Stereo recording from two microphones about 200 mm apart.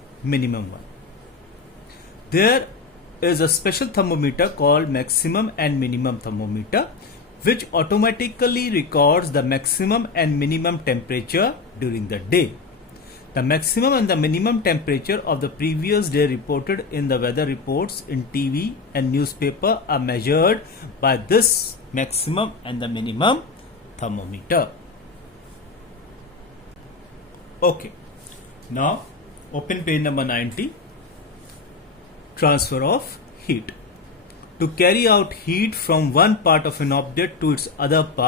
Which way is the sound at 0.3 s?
50° left (ahead or behind).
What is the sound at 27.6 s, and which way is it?
Speech, 45° left (ahead or behind).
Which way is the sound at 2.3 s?
50° left (ahead or behind).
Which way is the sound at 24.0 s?
45° left (ahead or behind).